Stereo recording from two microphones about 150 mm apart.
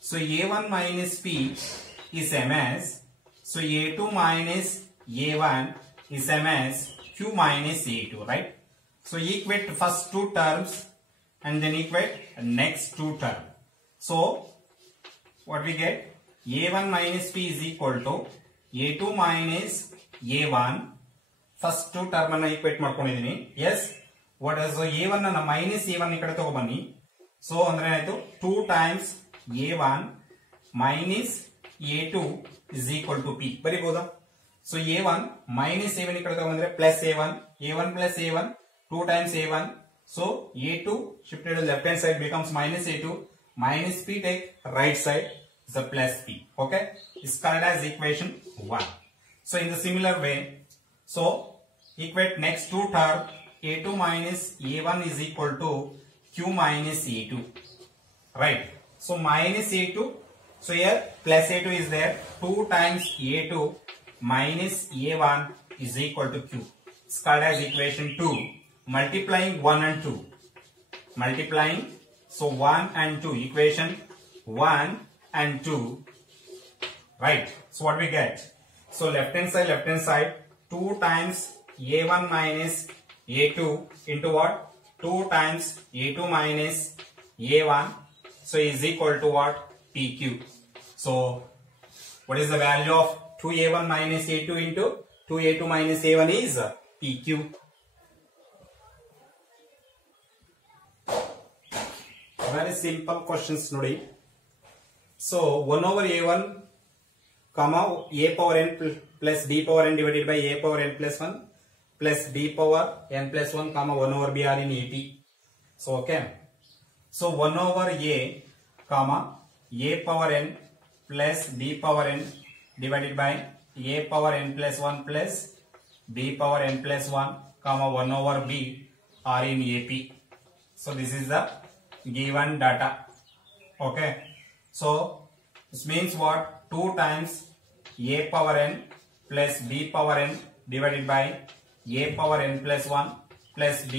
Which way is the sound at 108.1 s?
20° left (ahead or behind).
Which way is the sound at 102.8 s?
15° left (ahead or behind).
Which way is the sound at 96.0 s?
15° left (ahead or behind).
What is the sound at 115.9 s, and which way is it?
Speech, 5° left (ahead or behind).